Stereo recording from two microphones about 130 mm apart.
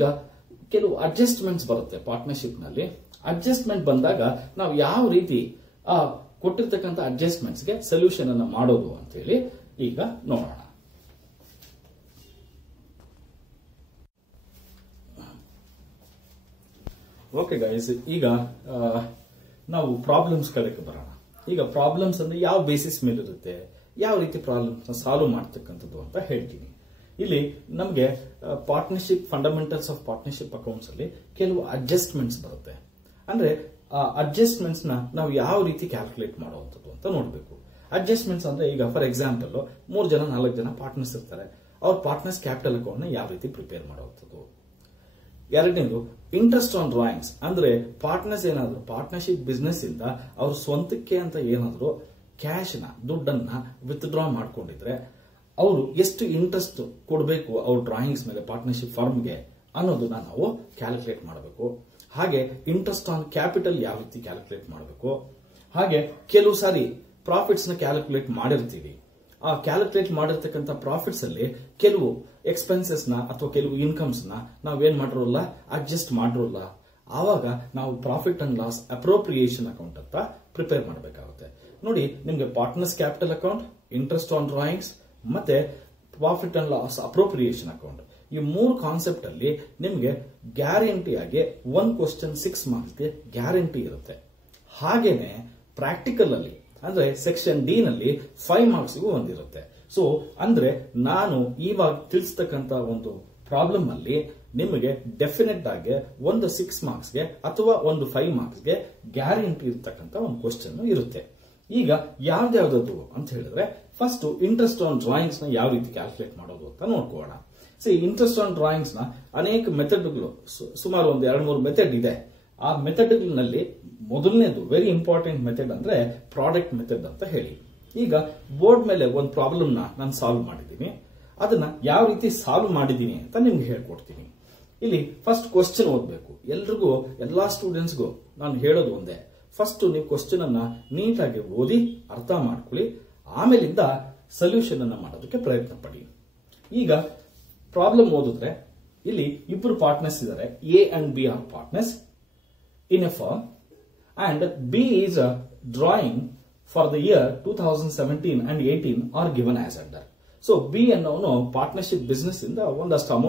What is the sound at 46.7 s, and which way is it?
Speech, 20° right (ahead or behind).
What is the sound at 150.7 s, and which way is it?
Speech, 35° right (ahead or behind).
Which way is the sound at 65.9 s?
25° right (ahead or behind).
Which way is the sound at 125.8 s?
25° right (ahead or behind).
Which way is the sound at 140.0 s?
25° right (ahead or behind).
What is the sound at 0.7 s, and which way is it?
Speech, 30° right (ahead or behind).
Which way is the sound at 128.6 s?
25° right (ahead or behind).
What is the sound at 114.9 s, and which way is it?
Speech, 30° right (ahead or behind).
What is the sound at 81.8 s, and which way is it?
Speech, 20° right (ahead or behind).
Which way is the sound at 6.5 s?
25° right (ahead or behind).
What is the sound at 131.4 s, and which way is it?
Speech, 20° right (ahead or behind).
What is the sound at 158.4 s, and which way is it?
Speech, 25° right (ahead or behind).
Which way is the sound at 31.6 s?
20° right (ahead or behind).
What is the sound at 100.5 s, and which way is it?
Speech, 25° right (ahead or behind).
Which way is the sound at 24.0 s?
25° right (ahead or behind).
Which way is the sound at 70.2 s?
25° right (ahead or behind).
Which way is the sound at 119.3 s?
25° right (ahead or behind).